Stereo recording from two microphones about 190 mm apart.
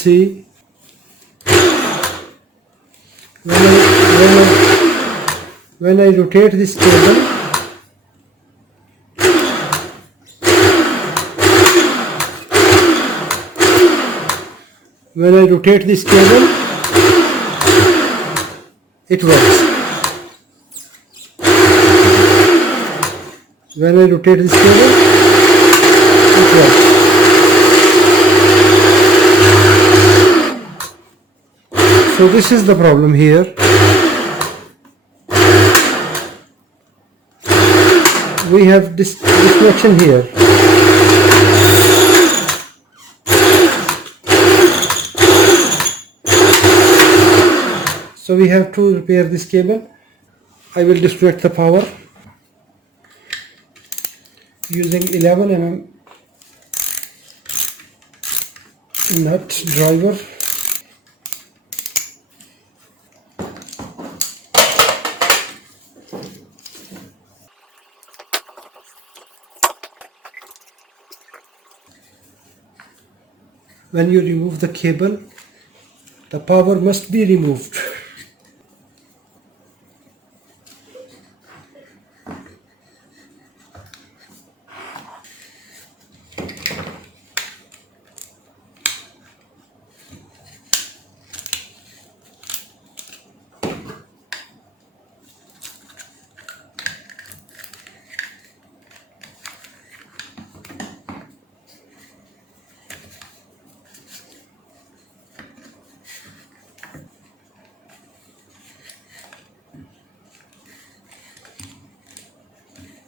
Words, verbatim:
C. When I, when I, when I rotate this table, when I rotate this table, it works. When I rotate this table, it works. So this is the problem here. We have this deflection here. So we have to repair this cable. I will disconnect the power using eleven millimeter nut driver. When you remove the cable, the power must be removed.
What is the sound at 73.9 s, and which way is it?
Speech, 65° right (ahead or behind).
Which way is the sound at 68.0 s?
Centre (ahead or behind).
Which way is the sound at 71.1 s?
Centre (ahead or behind).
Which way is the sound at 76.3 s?
60° right (ahead or behind).